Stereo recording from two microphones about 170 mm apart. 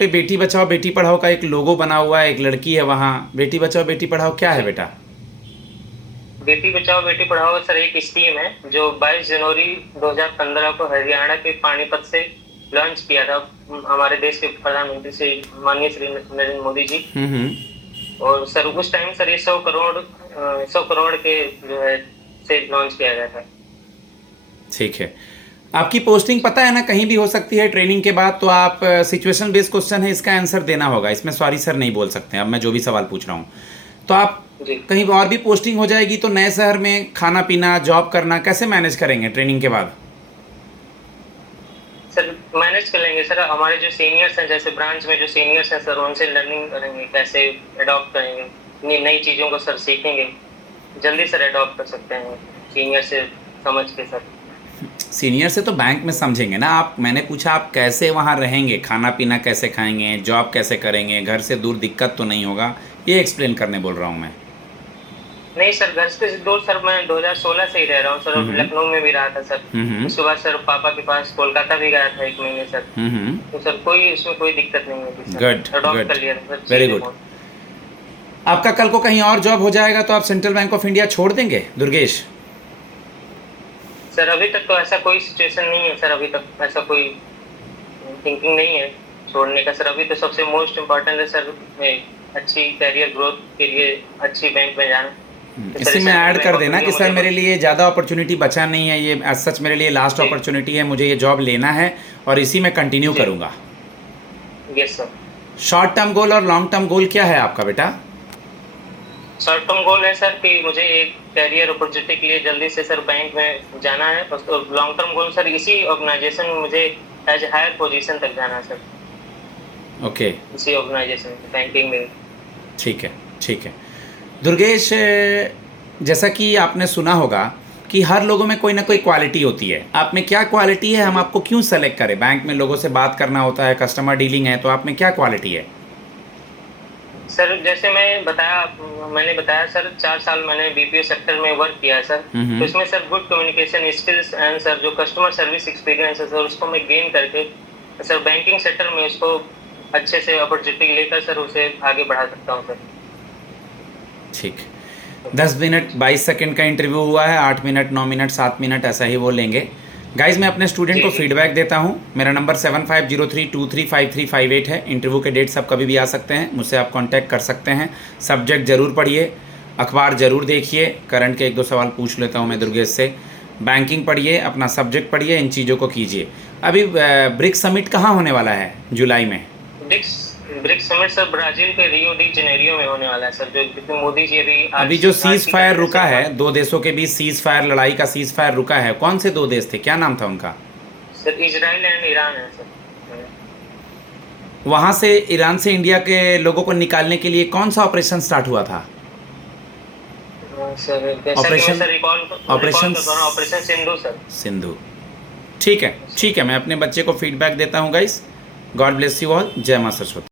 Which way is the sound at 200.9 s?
15° left (ahead or behind).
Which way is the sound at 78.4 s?
15° left (ahead or behind).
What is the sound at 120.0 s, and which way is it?
Speech, 10° left (ahead or behind).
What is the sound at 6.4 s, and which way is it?
Speech, 15° left (ahead or behind).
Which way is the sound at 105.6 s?
15° left (ahead or behind).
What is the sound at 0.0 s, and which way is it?
Speech, 15° left (ahead or behind).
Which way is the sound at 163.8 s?
15° left (ahead or behind).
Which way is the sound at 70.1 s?
15° left (ahead or behind).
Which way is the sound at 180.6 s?
15° left (ahead or behind).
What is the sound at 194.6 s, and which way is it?
Speech, 15° left (ahead or behind).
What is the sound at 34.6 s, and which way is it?
Speech, 15° left (ahead or behind).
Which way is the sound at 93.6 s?
15° left (ahead or behind).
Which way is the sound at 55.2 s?
15° left (ahead or behind).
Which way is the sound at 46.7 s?
15° left (ahead or behind).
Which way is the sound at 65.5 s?
15° left (ahead or behind).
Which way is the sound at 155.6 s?
15° left (ahead or behind).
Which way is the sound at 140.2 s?
15° left (ahead or behind).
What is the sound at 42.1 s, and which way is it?
Speech, 15° left (ahead or behind).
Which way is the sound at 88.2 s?
15° left (ahead or behind).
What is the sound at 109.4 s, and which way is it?
Speech, 15° left (ahead or behind).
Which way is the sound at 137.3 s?
15° left (ahead or behind).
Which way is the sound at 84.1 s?
15° left (ahead or behind).